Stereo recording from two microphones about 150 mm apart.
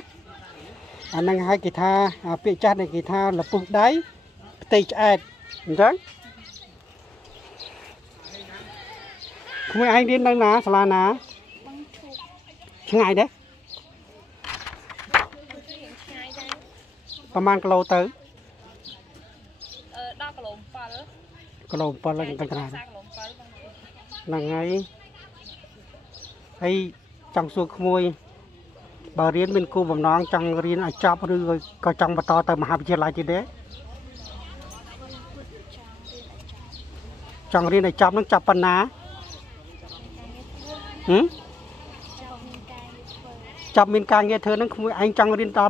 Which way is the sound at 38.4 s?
20° left (ahead or behind).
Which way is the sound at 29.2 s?
15° left (ahead or behind).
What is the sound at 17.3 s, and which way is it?
Speech, centre (ahead or behind).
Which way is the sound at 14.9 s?
5° left (ahead or behind).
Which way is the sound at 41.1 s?
5° left (ahead or behind).